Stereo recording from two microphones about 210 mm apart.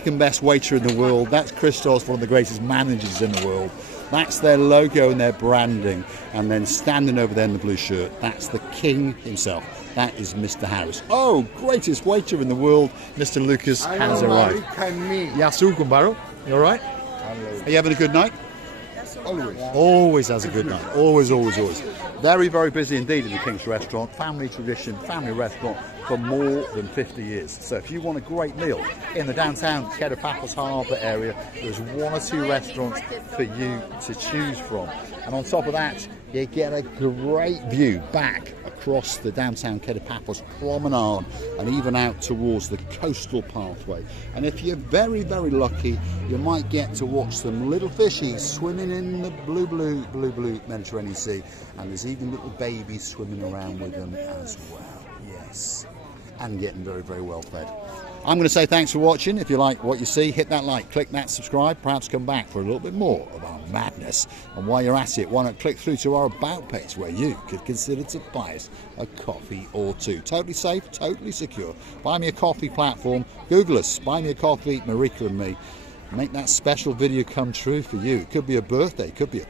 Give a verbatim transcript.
Second best waiter in the world, that's Christos, one of the greatest managers in the world. That's their logo and their branding. And then standing over there in the blue shirt, that's the king himself. That is Mister Harris. Oh, greatest waiter in the world, Mister Lucas has arrived. Yasu Kumbaro, you all right? Are you having a good night? Always. Always has a good night. Always, always, always. Very, very busy indeed in the King's Restaurant. Family tradition, family restaurant for more than fifty years. So if you want a great meal in the downtown Kedo-Paphos Harbour area, there's one or two restaurants for you to choose from. And on top of that, you get a great view back across the downtown Kedo-Paphos promenade and even out towards the coastal pathway. And if you're very, very lucky, you might get to watch some little fishies swimming in the blue, blue, blue, blue Mediterranean Sea. And there's even little babies swimming around with them as well. Yes. And getting very, very well fed. I'm going to say thanks for watching. If you like what you see, hit that like, click that subscribe, perhaps come back for a little bit more of our madness. And while you're at it, why not click through to our About page where you could consider to buy us a coffee or two. Totally safe, totally secure. Buy Me a Coffee platform. Google us, Buy Me a Coffee, Marika and me. Make that special video come true for you. It could be a birthday, it could be a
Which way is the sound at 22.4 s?
5° left (ahead or behind).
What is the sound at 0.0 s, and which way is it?
A man's voice, 35° right (ahead or behind).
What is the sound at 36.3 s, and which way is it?
Speech, 10° right (ahead or behind).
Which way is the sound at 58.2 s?
40° right (ahead or behind).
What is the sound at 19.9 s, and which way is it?
Speech, 45° right (ahead or behind).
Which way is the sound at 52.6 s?
15° right (ahead or behind).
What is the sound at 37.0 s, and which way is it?
Speech, 40° right (ahead or behind).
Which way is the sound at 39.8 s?
25° right (ahead or behind).